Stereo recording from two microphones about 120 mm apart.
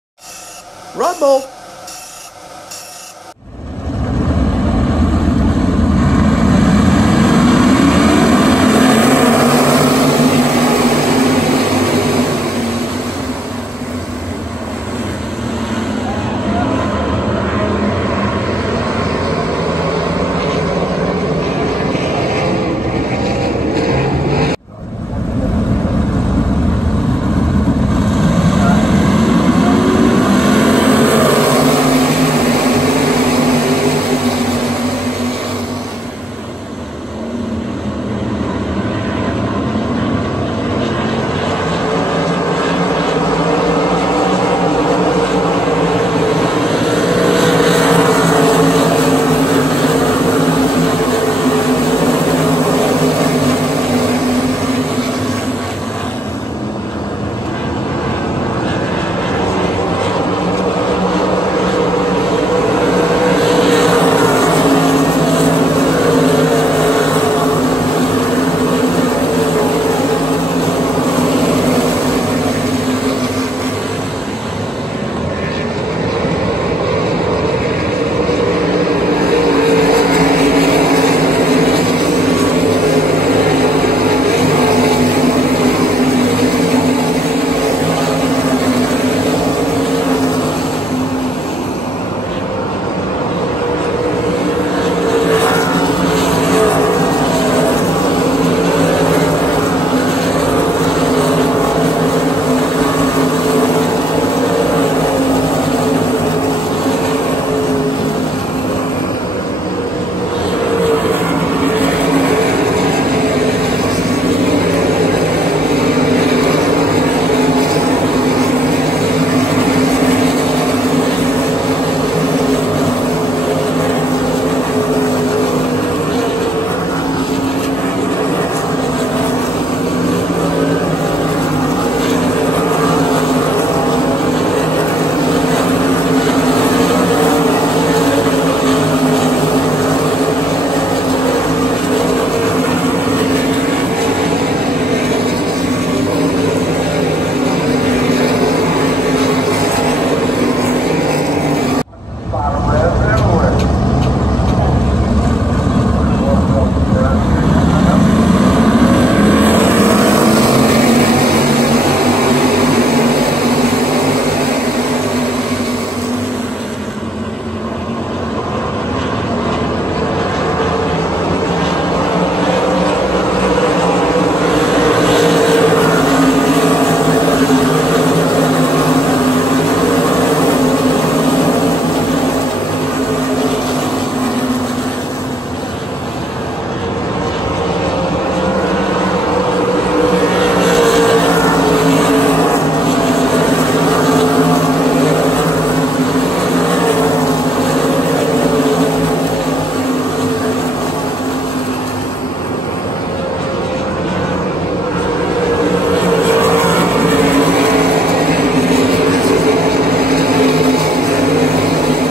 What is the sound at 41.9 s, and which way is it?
Vehicle, 25° left (ahead or behind).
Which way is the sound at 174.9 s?
Centre (ahead or behind).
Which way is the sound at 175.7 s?
20° left (ahead or behind).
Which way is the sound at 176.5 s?
10° left (ahead or behind).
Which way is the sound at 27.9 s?
Centre (ahead or behind).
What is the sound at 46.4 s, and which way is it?
Vehicle, centre (ahead or behind).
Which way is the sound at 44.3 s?
35° left (ahead or behind).